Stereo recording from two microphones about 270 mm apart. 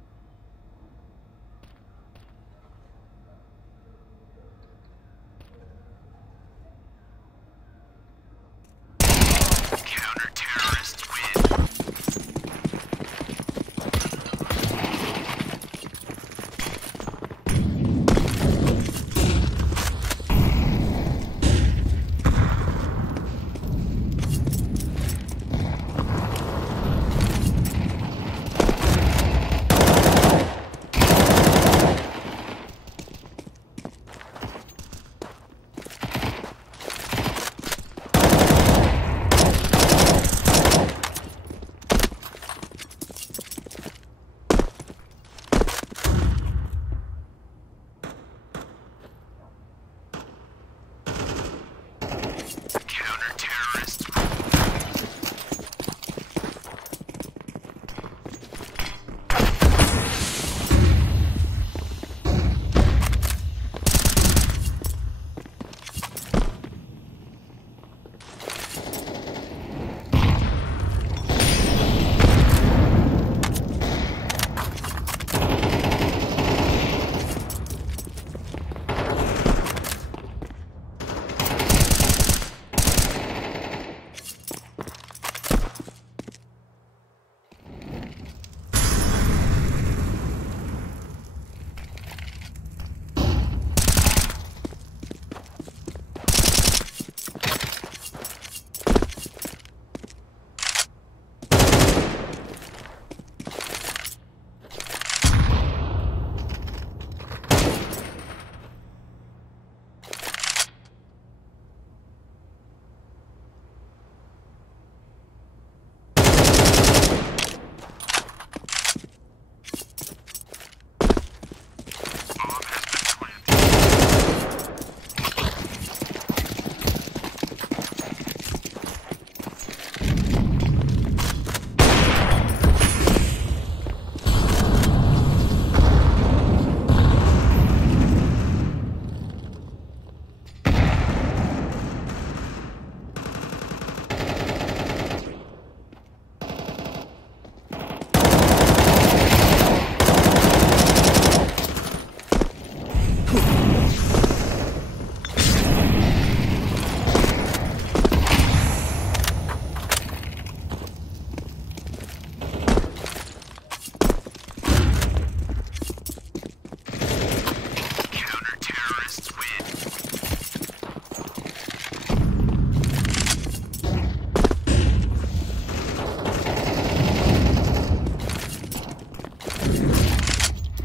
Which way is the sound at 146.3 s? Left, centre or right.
Centre.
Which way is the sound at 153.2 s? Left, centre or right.
Centre.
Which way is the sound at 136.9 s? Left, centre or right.
Centre.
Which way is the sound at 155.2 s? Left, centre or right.
Centre.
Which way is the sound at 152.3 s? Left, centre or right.
Centre.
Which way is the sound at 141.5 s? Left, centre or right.
Left.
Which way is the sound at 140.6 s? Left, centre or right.
Centre.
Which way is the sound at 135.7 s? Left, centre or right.
Centre.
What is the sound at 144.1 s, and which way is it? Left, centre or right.
Machine gun, centre.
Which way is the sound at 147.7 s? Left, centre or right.
Centre.